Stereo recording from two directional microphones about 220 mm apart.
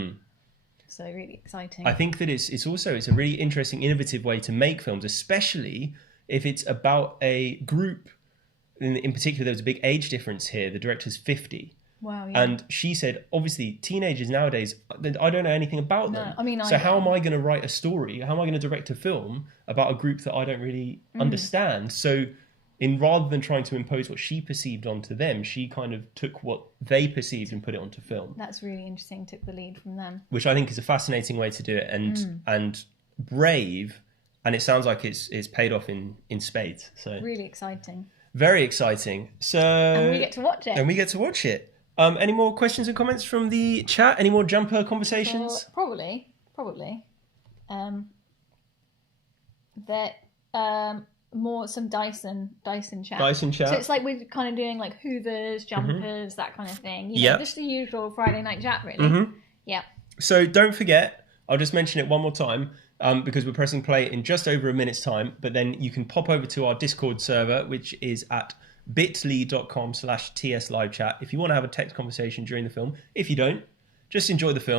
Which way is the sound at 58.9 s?
55° right (ahead or behind).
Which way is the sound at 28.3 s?
10° left (ahead or behind).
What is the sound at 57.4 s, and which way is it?
Speech, 15° left (ahead or behind).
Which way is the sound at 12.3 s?
40° right (ahead or behind).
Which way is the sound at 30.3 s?
35° right (ahead or behind).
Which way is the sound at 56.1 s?
5° left (ahead or behind).